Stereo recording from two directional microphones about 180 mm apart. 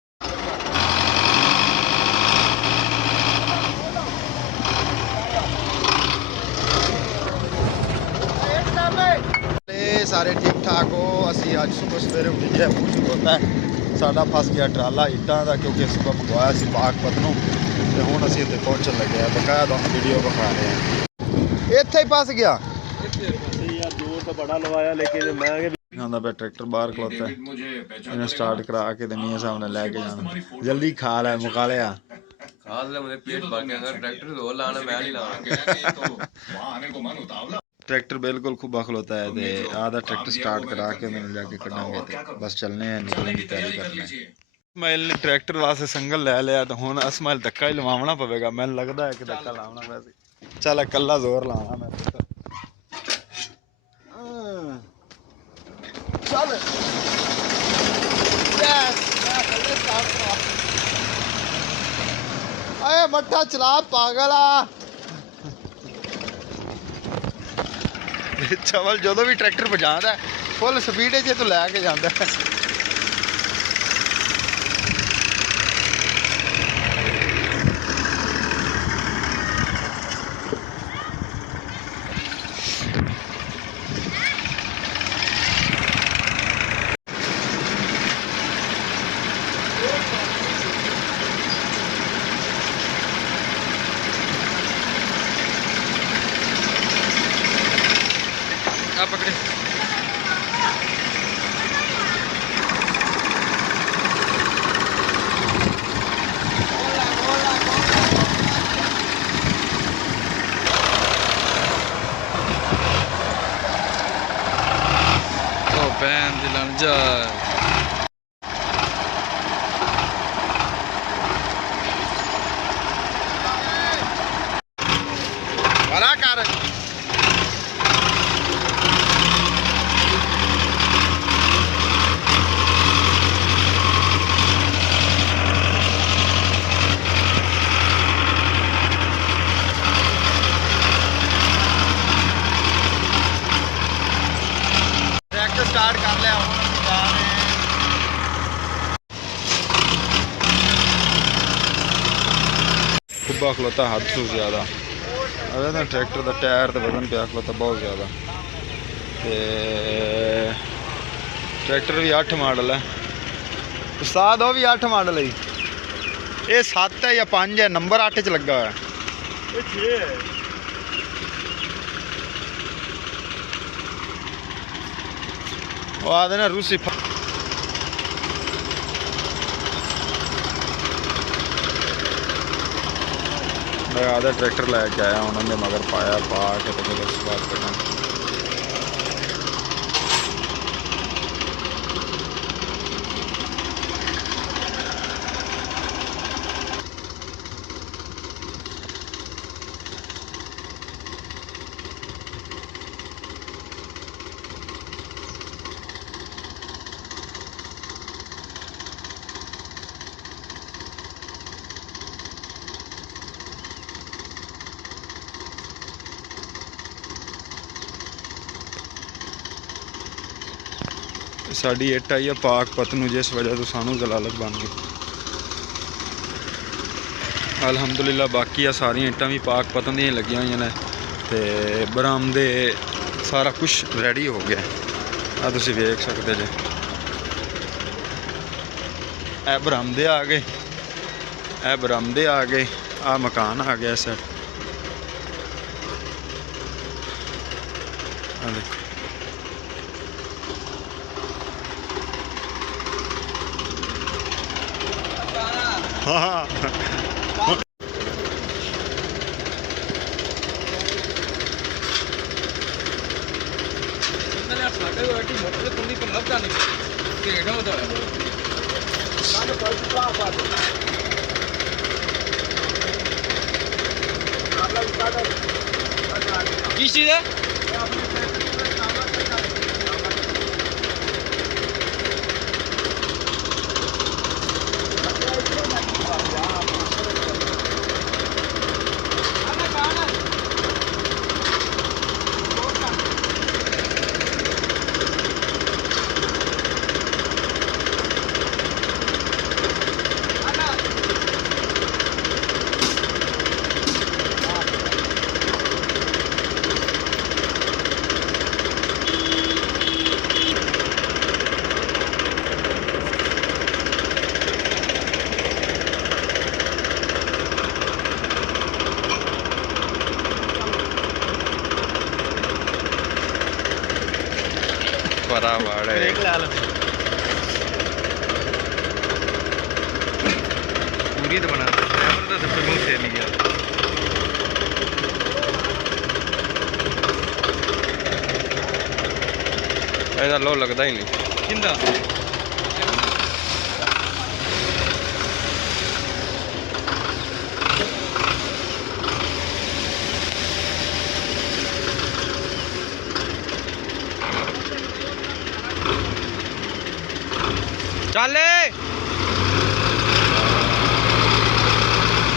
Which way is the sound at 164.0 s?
35° right (ahead or behind).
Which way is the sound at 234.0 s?
15° right (ahead or behind).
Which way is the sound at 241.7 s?
5° right (ahead or behind).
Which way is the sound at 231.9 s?
10° left (ahead or behind).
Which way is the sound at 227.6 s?
5° right (ahead or behind).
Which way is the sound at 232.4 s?
10° right (ahead or behind).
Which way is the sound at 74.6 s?
10° left (ahead or behind).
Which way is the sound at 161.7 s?
10° right (ahead or behind).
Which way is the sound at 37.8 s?
5° right (ahead or behind).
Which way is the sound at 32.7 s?
Centre (ahead or behind).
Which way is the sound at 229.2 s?
5° left (ahead or behind).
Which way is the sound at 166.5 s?
25° right (ahead or behind).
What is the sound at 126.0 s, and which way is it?
Vehicle, 10° right (ahead or behind).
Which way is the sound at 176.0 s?
Centre (ahead or behind).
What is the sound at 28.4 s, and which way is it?
Speech, 10° right (ahead or behind).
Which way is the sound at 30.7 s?
20° right (ahead or behind).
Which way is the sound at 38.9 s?
10° left (ahead or behind).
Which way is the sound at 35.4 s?
30° right (ahead or behind).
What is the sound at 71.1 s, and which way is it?
Speech, 10° left (ahead or behind).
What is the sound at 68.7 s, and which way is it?
Speech, 5° right (ahead or behind).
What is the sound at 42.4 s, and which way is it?
Speech, 5° right (ahead or behind).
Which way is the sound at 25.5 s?
15° right (ahead or behind).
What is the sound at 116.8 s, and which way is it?
Speech, centre (ahead or behind).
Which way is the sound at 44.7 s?
5° right (ahead or behind).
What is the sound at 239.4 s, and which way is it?
Speech, 5° right (ahead or behind).